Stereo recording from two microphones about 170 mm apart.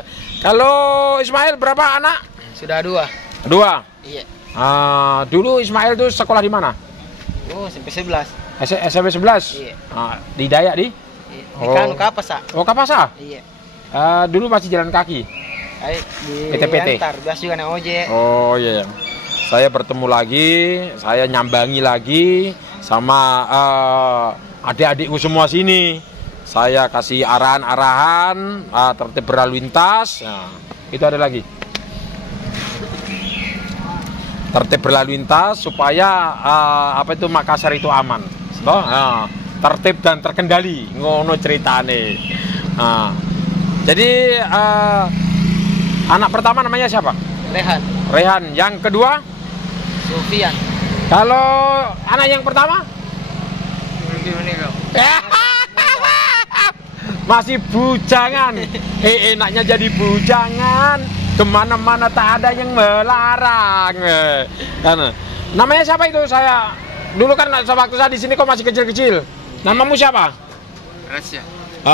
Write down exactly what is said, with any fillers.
Kalau Ismail berapa anak? Sudah dua. Dua? Iya. Uh, dulu Ismail tuh sekolah di mana? Oh, S M P sebelas. S M P sebelas? Iya. Uh, di Dayak di? Iya. Di oh. Kanu Kapasa. Oh, Kapasa? Iya. Uh, dulu masih jalan kaki? Ay, di P T P T. Antar, biasa juga naik ojek. Oh iya. Saya bertemu lagi, saya nyambangi lagi sama uh, adik-adikku semua sini. Saya kasih arahan-arahan, uh, tertib berlalu lintas. Nah, itu ada lagi. Tertib berlalu lintas supaya uh, apa itu Makassar itu aman. Toh, uh, tertib dan terkendali. Ngono ceritane. Uh, jadi uh, anak pertama namanya siapa? Rehan. Rehan. Yang kedua? Sofian. Kalau anak yang pertama? Masih bujangan. Eh enaknya jadi bujangan. Kemana-mana tak ada yang melarang. Kan? Namanya siapa itu? Saya dulu kan waktu saya di sini kok masih kecil-kecil. Namamu siapa? Rasya.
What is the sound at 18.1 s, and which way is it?
A man's voice, 20° left (ahead or behind).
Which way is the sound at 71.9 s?
50° left (ahead or behind).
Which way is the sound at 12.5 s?
15° left (ahead or behind).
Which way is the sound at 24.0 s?
15° left (ahead or behind).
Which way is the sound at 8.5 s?
15° left (ahead or behind).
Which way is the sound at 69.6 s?
40° left (ahead or behind).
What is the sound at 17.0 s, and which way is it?
Speech, 5° right (ahead or behind).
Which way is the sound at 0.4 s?
15° left (ahead or behind).